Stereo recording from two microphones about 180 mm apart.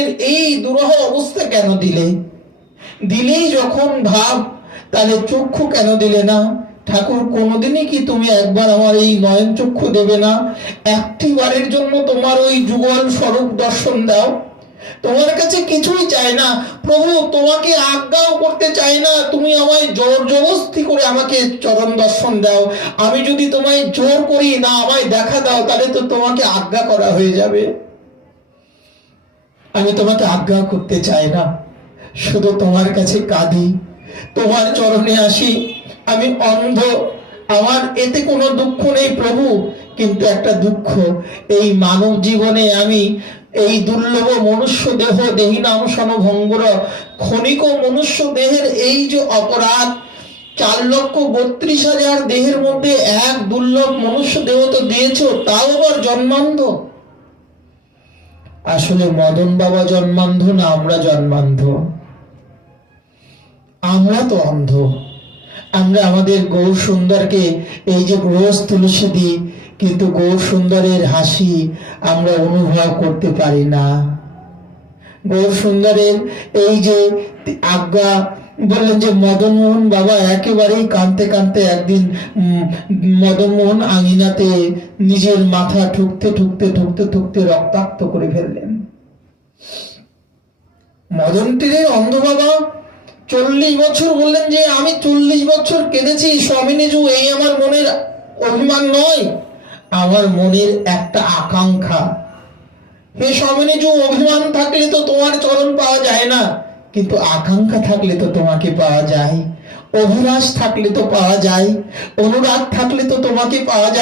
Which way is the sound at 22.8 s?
50° right (ahead or behind).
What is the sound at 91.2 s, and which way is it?
Speech, 50° right (ahead or behind).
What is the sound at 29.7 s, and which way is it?
Speech, 50° right (ahead or behind).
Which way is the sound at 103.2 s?
50° right (ahead or behind).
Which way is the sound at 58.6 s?
50° right (ahead or behind).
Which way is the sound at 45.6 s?
50° right (ahead or behind).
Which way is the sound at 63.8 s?
50° right (ahead or behind).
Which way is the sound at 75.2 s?
50° right (ahead or behind).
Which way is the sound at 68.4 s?
50° right (ahead or behind).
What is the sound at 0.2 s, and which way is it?
Speech, 50° right (ahead or behind).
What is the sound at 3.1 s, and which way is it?
Speech, 50° right (ahead or behind).